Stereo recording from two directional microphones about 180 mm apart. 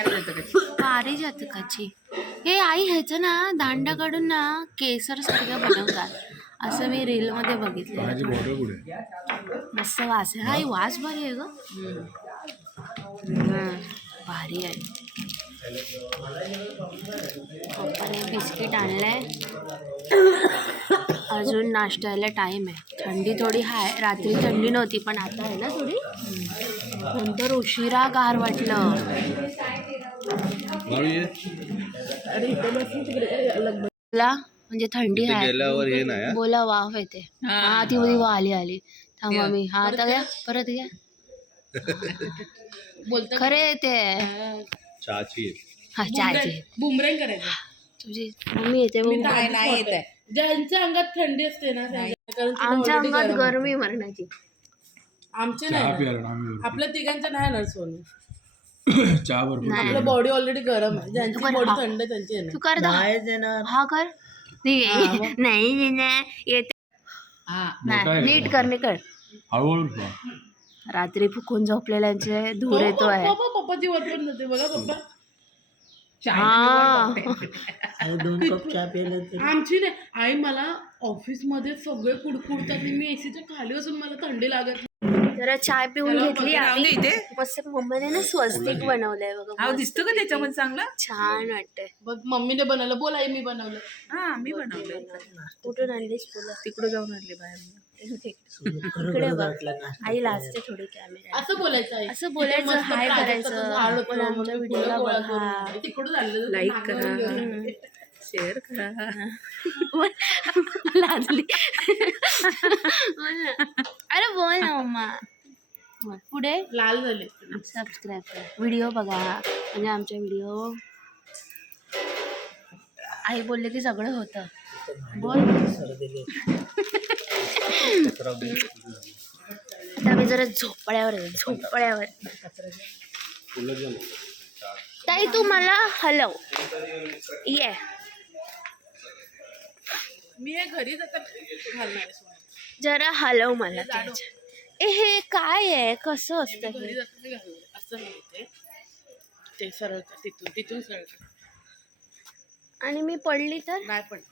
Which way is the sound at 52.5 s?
5° left (ahead or behind).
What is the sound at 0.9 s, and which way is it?
A woman's voice, 5° left (ahead or behind).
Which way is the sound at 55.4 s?
35° right (ahead or behind).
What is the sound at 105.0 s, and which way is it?
Speech, 30° right (ahead or behind).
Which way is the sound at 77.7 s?
85° left.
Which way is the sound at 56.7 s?
25° right (ahead or behind).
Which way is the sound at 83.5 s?
50° right (ahead or behind).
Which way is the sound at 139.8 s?
10° left (ahead or behind).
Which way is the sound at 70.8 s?
15° left (ahead or behind).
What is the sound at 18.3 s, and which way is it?
A woman's voice, 35° right (ahead or behind).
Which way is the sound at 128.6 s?
5° left (ahead or behind).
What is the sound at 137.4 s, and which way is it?
A woman's voice, 10° left (ahead or behind).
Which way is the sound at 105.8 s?
35° right (ahead or behind).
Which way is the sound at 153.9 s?
15° left (ahead or behind).